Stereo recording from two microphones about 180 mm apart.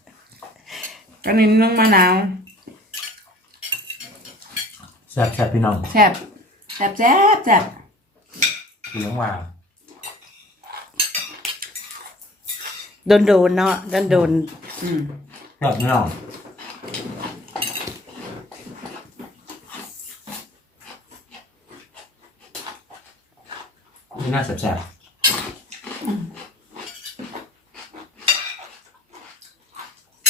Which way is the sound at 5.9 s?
55° right (ahead or behind).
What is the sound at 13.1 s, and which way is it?
Speech, centre (ahead or behind).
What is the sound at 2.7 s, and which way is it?
Cutlery, 60° right (ahead or behind).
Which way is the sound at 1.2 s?
60° right (ahead or behind).